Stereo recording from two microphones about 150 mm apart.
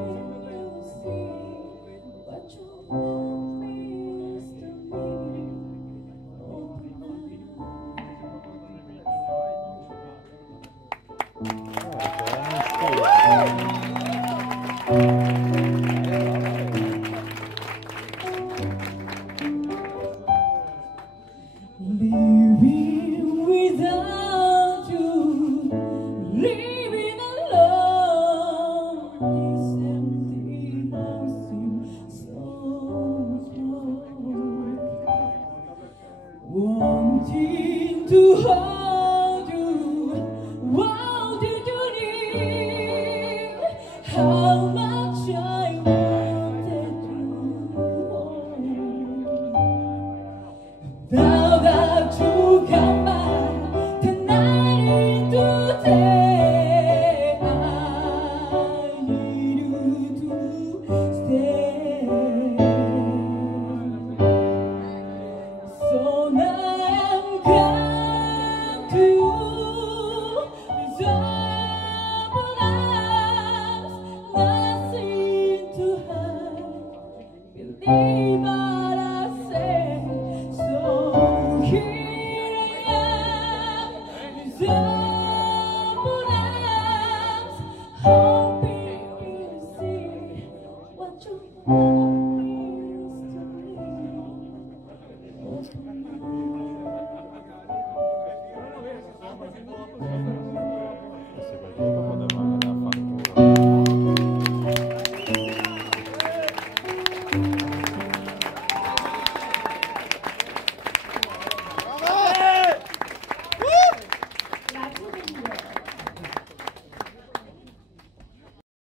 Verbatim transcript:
Living without you, living alone, this empty house seems so cold. Wanting to hold you, wanting to live, how much I wanted to hold. Now that you come back tonight into day, I need you to stay. So now I'm come to you, there's open eyes, nothing to hide. Believe what I say. So here I am, with open arms, hoping you'll see what you promised to me. Open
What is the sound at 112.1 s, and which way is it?
Run, 55° left (ahead or behind).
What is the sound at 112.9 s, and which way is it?
Applause, 40° left (ahead or behind).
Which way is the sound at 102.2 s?
45° left (ahead or behind).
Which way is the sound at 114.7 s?
35° left (ahead or behind).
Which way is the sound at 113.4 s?
50° left (ahead or behind).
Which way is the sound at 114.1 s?
40° left (ahead or behind).